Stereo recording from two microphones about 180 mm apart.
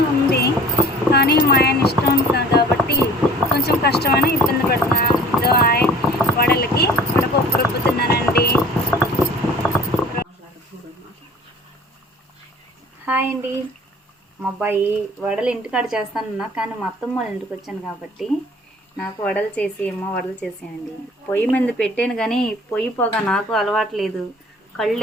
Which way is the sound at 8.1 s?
60° left (ahead or behind).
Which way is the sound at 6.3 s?
60° left (ahead or behind).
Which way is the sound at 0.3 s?
60° left (ahead or behind).